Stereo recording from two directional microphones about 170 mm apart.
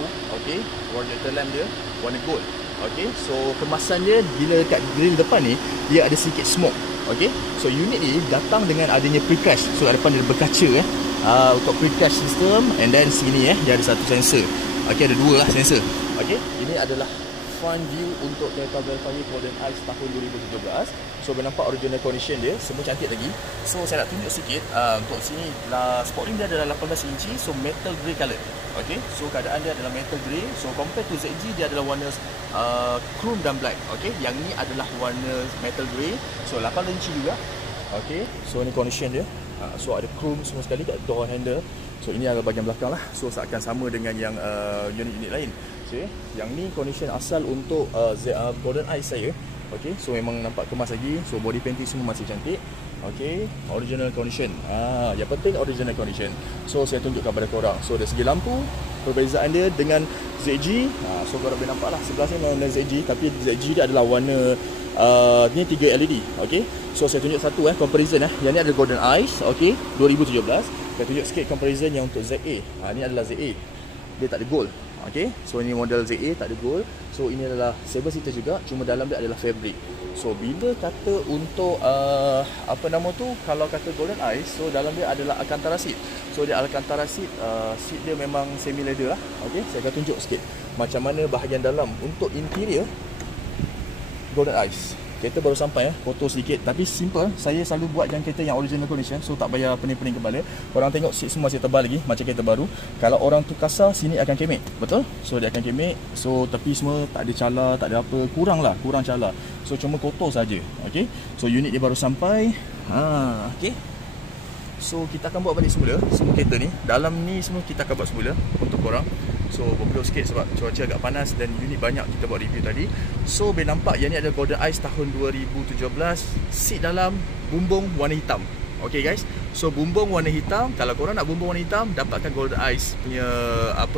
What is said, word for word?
Okey, warna telam dia warna gold. Okey, so kemasan dia bila kat grill depan ni dia ada sedikit smoke. Okey, so unit ni datang dengan adanya precast. So kat depan dia berkaca eh. Uh, untuk precast system, and then sini eh dia ada satu sensor. Okey, ada dua lah sensor. Okey, ini adalah front view untuk Toyota Velfire Golden Eyes tahun dua ribu tujuh belas. So nampak original condition dia, semua cantik lagi. So saya nak tunjuk sikit uh, untuk sini lah, sport ring dia adalah lapan belas inci, so metal grey color. Okey, so keadaan dia adalah metal grey. So compared to Z G dia adalah warna uh, chrome dan black. Okey, yang ni adalah warna metal grey. So lapan belas inci juga. Okey, so ni condition dia. Uh, so ada chrome semua sekali kat door handle. So ini adalah bahagian belakang lah. So seakan sama dengan yang uh, unit-unit lain. Okay. Yang ni condition asal untuk uh, Z, uh, Golden Eyes saya. Okay, so memang nampak kemas lagi. So body painting semua masih cantik. Okay, original condition. Ah, yang penting original condition. So saya tunjukkan kepada korang. So dari segi lampu, perbezaan dia dengan Z G. Ah, so korang boleh nampak lah sebelah sini warna Z G, tapi Z G dia adalah warna uh, ni tiga L E D. Okay, so saya tunjuk satu eh comparison eh. Yang ni ada Golden Eyes. Okay, dua ribu tujuh belas. Saya tunjuk sikit comparison yang untuk Z A. Ah, ni adalah Z A. Dia tak ada gold. Okay, so ini model Z A tak ada gold. So ini adalah seven seater juga, cuma dalam dia adalah fabric. So bila kata untuk uh, apa nama tu, kalau kata Golden Eyes, so dalam dia adalah Alcantara seat. So dia Alcantara seat, uh, seat dia memang semi leather lah. Okay, saya akan tunjuk sikit macam mana bahagian dalam untuk interior Golden Eyes. Kereta baru sampai ya, foto sedikit, tapi simple. Saya selalu buat yang kereta yang original condition, so tak payah pening-pening kepala. Korang tengok seat semua masih tebal lagi macam kereta baru. Kalau orang tu kasar, sini akan kemek, betul? So dia akan kemek. So tepi semua tak ada cala, tak ada apa, kurang lah, kurang cala. So cuma kotor saja. Okay, so unit dia baru sampai. Ha, okay. So kita akan buat balik semula semua kereta ni. Dalam ni semua kita akan buat semula untuk korang. So berpeluh sikit sebab cuaca agak panas dan unit banyak kita buat review tadi. So boleh nampak yang ni ada Golden Eyes tahun dua ribu tujuh belas. Seat dalam bumbung warna hitam. Okay guys, so bumbung warna hitam. Kalau korang nak bumbung warna hitam, dapatkan Golden Eyes punya apa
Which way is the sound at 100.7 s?
30° left (ahead or behind).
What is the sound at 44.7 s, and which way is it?
Speech, 15° left (ahead or behind).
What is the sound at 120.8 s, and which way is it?
Speech, 10° left (ahead or behind).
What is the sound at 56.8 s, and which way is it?
Speech, 25° left (ahead or behind).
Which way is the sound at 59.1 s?
35° left (ahead or behind).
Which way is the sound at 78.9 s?
25° left (ahead or behind).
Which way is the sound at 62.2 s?
30° left (ahead or behind).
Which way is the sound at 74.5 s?
20° left (ahead or behind).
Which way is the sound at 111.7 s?
45° left (ahead or behind).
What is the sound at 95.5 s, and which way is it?
Speech, 35° left (ahead or behind).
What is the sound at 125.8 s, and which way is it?
Speech, 5° left (ahead or behind).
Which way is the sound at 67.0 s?
35° left (ahead or behind).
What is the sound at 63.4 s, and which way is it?
Speech, 35° left (ahead or behind).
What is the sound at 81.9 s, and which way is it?
Speech, 30° left (ahead or behind).